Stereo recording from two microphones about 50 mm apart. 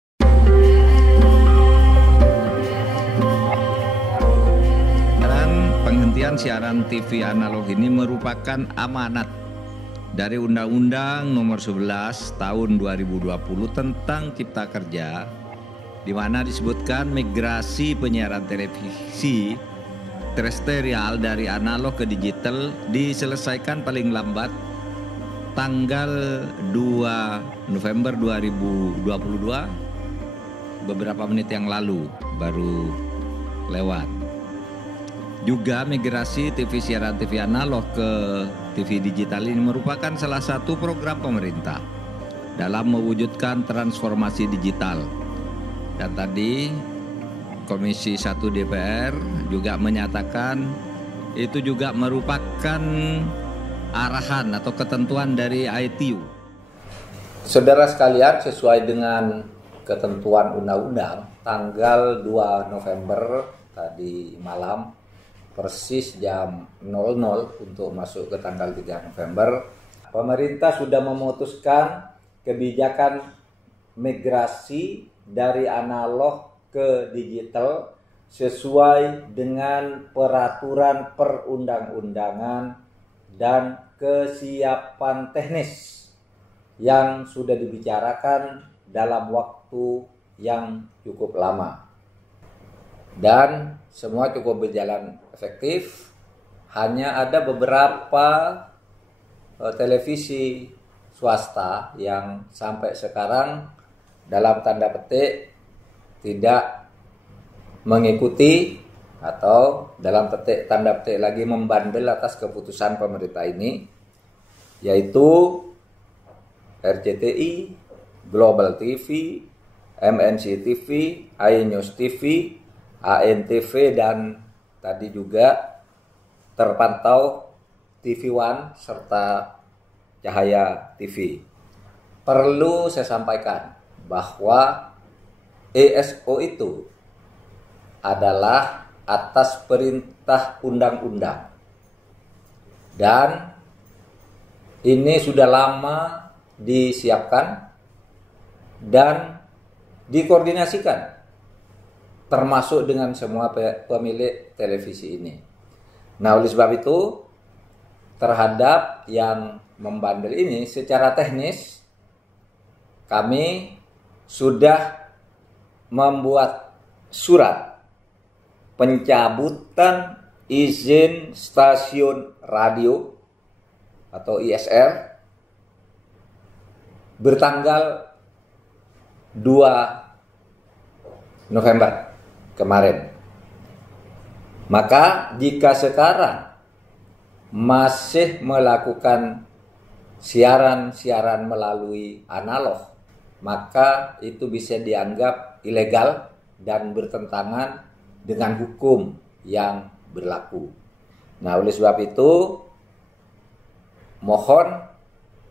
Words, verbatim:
Penghentian siaran T V analog ini merupakan amanat dari Undang-Undang Nomor sebelas Tahun dua ribu dua puluh tentang Cipta Kerja, di mana disebutkan migrasi penyiaran televisi terestrial dari analog ke digital diselesaikan paling lambat tanggal dua November dua ribu dua puluh dua, beberapa menit yang lalu baru lewat. Juga migrasi T V siaran T V analog ke T V digital ini merupakan salah satu program pemerintah dalam mewujudkan transformasi digital. Dan tadi Komisi satu D P R juga menyatakan itu juga merupakan arahan atau ketentuan dari I T U. Saudara sekalian, sesuai dengan ketentuan undang-undang, tanggal dua November tadi malam persis jam nol nol untuk masuk ke tanggal tiga November, pemerintah sudah memutuskan kebijakan migrasi dari analog ke digital sesuai dengan peraturan perundang-undangan dan kesiapan teknis yang sudah dibicarakan dalam waktu yang cukup lama. Dan semua cukup berjalan efektif. Hanya ada beberapa uh, televisi swasta yang sampai sekarang dalam tanda petik tidak mengikuti atau dalam petik tanda petik lagi membandel atas keputusan pemerintah ini, yaitu R C T I, Global T V, M N C T V, iNews T V, A N T V, dan tadi juga terpantau T V One serta Cahaya T V. Perlu saya sampaikan bahwa E S O itu adalah atas perintah undang-undang. Dan ini sudah lama disiapkan dan dikoordinasikan, termasuk dengan semua pemilik televisi ini. Nah, oleh sebab itu, terhadap yang membandel ini secara teknis, kami sudah membuat surat pencabutan izin stasiun radio atau I S R bertanggal dua November kemarin. Maka jika sekarang masih melakukan siaran-siaran melalui analog, maka itu bisa dianggap ilegal dan bertentangan dengan hukum yang berlaku. Nah, oleh sebab itu mohon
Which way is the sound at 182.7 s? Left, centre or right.
Centre.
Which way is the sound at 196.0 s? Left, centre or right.
Centre.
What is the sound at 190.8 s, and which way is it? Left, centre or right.
Speech, centre.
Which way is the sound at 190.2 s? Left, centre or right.
Centre.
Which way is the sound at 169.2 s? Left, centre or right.
Right.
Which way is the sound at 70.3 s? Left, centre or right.
Right.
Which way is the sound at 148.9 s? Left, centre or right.
Centre.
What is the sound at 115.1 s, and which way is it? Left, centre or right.
Speech, centre.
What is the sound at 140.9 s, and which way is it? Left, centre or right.
Speech, centre.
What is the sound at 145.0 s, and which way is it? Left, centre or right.
Speech, centre.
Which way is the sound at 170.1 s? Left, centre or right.
Centre.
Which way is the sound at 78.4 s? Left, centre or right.
Centre.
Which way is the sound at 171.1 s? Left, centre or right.
Centre.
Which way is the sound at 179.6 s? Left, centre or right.
Centre.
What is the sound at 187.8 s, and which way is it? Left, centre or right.
Speech, centre.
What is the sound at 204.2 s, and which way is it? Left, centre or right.
Speech, centre.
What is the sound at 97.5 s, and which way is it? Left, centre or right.
Speech, centre.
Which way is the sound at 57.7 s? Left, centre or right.
Centre.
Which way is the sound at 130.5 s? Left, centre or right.
Centre.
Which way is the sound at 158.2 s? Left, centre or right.
Centre.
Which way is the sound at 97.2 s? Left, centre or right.
Centre.